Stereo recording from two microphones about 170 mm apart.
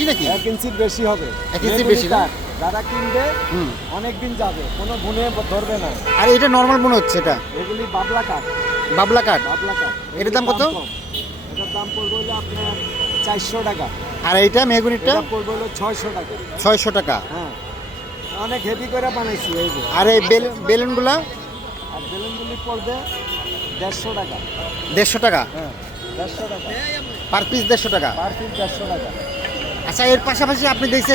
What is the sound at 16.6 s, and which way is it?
Speech, 20° left (ahead or behind).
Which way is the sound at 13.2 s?
20° right (ahead or behind).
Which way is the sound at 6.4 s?
15° left (ahead or behind).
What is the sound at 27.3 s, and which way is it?
A man's voice, 20° left (ahead or behind).